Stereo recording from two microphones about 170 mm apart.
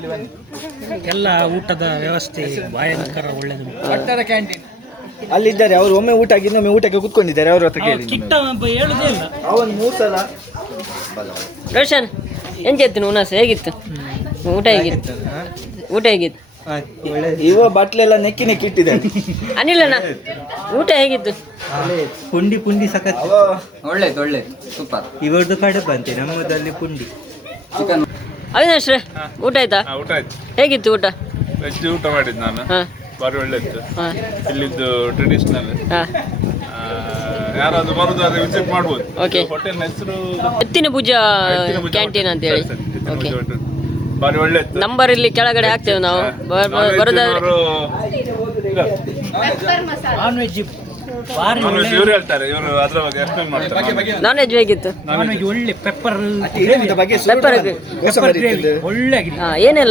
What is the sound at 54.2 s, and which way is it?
Speech, 5° left (ahead or behind).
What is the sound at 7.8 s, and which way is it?
A man's voice, 40° right (ahead or behind).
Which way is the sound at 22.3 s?
50° left (ahead or behind).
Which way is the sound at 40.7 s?
Centre (ahead or behind).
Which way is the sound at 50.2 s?
20° left (ahead or behind).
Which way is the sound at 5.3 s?
45° left (ahead or behind).